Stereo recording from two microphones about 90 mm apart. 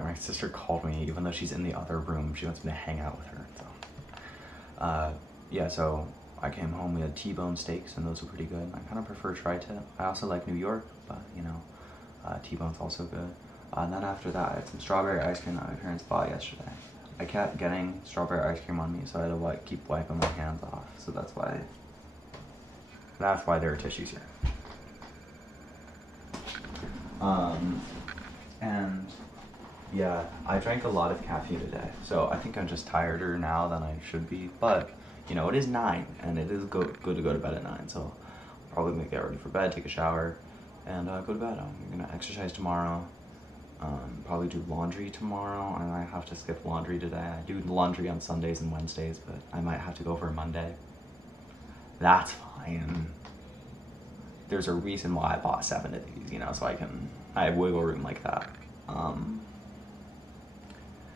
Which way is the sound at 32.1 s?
10° right (ahead or behind).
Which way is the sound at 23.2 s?
20° right (ahead or behind).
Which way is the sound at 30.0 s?
25° right (ahead or behind).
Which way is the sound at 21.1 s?
5° left (ahead or behind).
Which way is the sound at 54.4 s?
15° right (ahead or behind).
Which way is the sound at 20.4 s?
15° right (ahead or behind).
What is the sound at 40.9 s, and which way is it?
Speech, 15° right (ahead or behind).